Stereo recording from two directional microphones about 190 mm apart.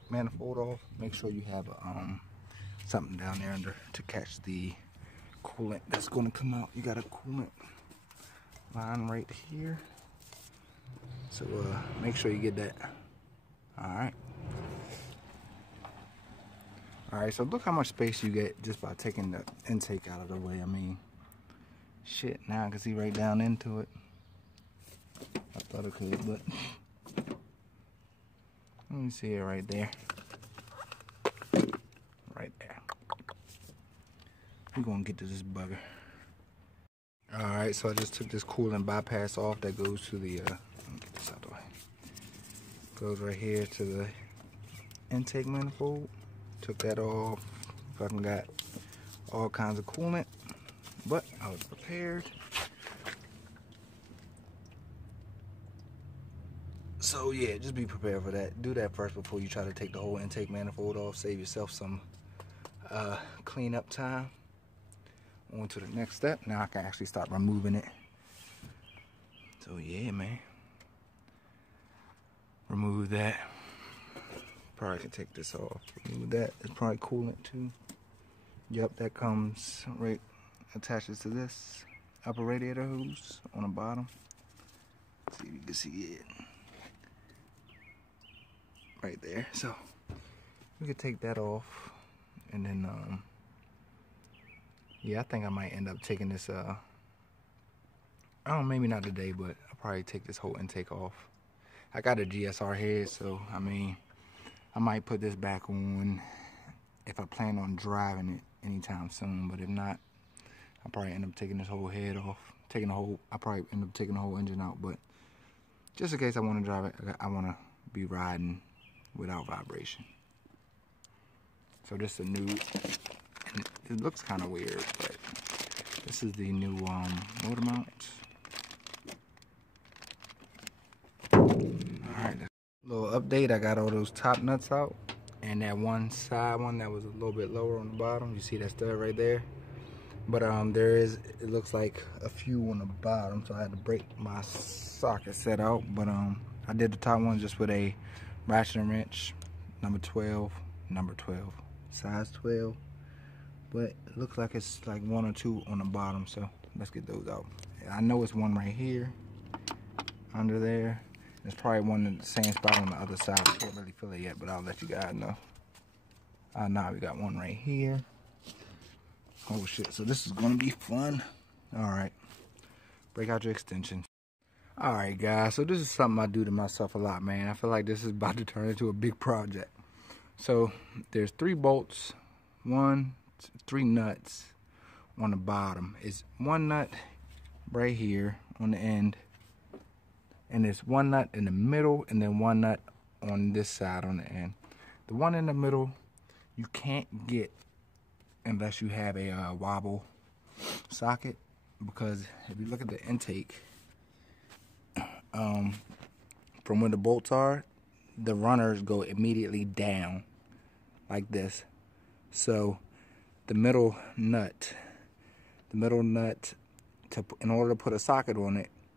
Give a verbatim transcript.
manifold off, make sure you have um, something down there under to catch the coolant that's going to come out. You got a coolant line right here, so uh, make sure you get that. Alright. Alright, so look how much space you get just by taking the intake out of the way. I mean, shit, now I can see right down into it. I thought I could, but let me see it right there. Right there. We're gonna get to this bugger. Alright, so I just took this coolant bypass off that goes to the, uh, let me get this out of the way. Goes right here to the intake manifold. Took that off. Fucking got all kinds of coolant, but I was prepared. So yeah, just be prepared for that. Do that first before you try to take the whole intake manifold off. Save yourself some uh, cleanup time. On to the next step. Now I can actually start removing it. So yeah, man. Remove that. Probably can take this off. Remove that. It's probably coolant too. Yep, that comes right, attaches to this upper radiator hose on the bottom. Let's see if you can see it. Right there. So we could take that off, and then um yeah, I think I might end up taking this uh I don't know, maybe not today, but I'll probably take this whole intake off. I got a G S R head, so I mean I might put this back on if I plan on driving it anytime soon, but if not, I'll probably end up taking this whole head off. Taking the whole I'll probably end up taking the whole engine out, but just in case I want to drive it, I want to be riding without vibration. So this is a new, and it looks kind of weird, but this is the new um, motor mount. Alright, little update, I got all those top nuts out, and that one side one that was a little bit lower on the bottom, you see that stud right there? But um, there is, it looks like a few on the bottom, so I had to break my socket set out, but um, I did the top one just with a ratchet wrench, number twelve, number twelve, size twelve, but it looks like it's like one or two on the bottom, so let's get those out. I know it's one right here, under there. There's probably one in the same spot on the other side. I can't really feel it yet, but I'll let you guys know. Uh, now we got one right here. Oh shit, so this is gonna be fun. Alright, break out your extensions. Alright guys, so this is something I do to myself a lot, man. I feel like this is about to turn into a big project. So there's three bolts, one, three nuts on the bottom. It's one nut right here on the end, and there's one nut in the middle, and then one nut on this side on the end. The one in the middle you can't get unless you have a uh, wobble socket, because if you look at the intake, um, from where the bolts are, the runners go immediately down like this. So the middle nut, the middle nut, to in order to put a socket on it,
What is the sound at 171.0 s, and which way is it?
Speech, 30° left (ahead or behind).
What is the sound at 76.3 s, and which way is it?
Speech, 20° left (ahead or behind).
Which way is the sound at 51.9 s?
5° left (ahead or behind).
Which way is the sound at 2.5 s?
20° left (ahead or behind).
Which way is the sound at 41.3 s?
5° left (ahead or behind).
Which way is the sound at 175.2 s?
10° left (ahead or behind).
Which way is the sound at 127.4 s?
5° left (ahead or behind).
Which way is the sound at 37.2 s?
Centre (ahead or behind).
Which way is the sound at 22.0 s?
5° left (ahead or behind).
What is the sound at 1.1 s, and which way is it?
Speech, 25° right (ahead or behind).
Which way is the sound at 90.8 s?
15° left (ahead or behind).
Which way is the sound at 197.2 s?
10° left (ahead or behind).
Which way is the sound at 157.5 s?
10° left (ahead or behind).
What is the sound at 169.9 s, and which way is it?
Speech, 25° left (ahead or behind).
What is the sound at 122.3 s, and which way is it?
Speech, 40° left (ahead or behind).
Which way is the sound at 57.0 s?
Centre (ahead or behind).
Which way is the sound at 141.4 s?
30° left (ahead or behind).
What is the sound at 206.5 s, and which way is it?
Speech, 5° left (ahead or behind).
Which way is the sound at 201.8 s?
10° left (ahead or behind).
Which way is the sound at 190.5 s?
10° left (ahead or behind).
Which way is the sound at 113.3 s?
20° left (ahead or behind).